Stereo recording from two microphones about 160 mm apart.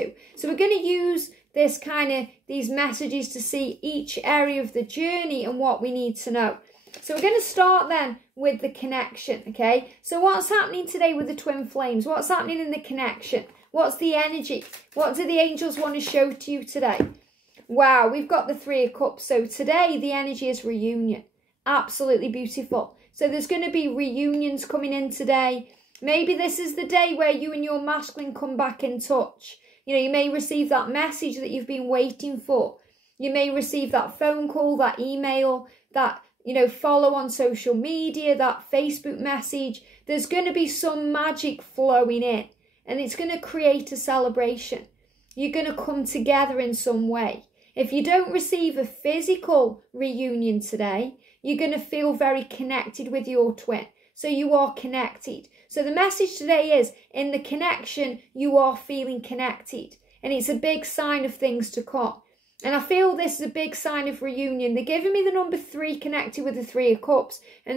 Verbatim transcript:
So we're going to use this kind of, these messages to see each area of the journey and what we need to know. So we're going to start then with the connection, okay? So what's happening today with the twin flames? What's happening in the connection? What's the energy? What do the angels want to show to you today? Wow, we've got the Three of Cups. So today the energy is reunion. Absolutely beautiful. So there's going to be reunions coming in today. Maybe this is the day where you and your masculine come back in touch. You know, you may receive that message that you've been waiting for. You may receive that phone call, that email, that, you know, follow on social media, that Facebook message. There's going to be some magic flowing in, and it's going to create a celebration. You're going to come together in some way. If you don't receive a physical reunion today, you're going to feel very connected with your twin. So you are connected. So the message today is, in the connection, you are feeling connected. And it's a big sign of things to come. And I feel this is a big sign of reunion. They're giving me the number three connected with the Three of Cups. And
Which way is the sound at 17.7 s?
35° right (ahead or behind).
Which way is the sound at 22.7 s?
5° left (ahead or behind).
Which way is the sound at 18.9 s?
5° left (ahead or behind).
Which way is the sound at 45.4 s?
5° left (ahead or behind).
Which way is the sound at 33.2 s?
5° left (ahead or behind).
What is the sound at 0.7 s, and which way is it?
A woman's voice, 5° left (ahead or behind).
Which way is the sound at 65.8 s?
5° left (ahead or behind).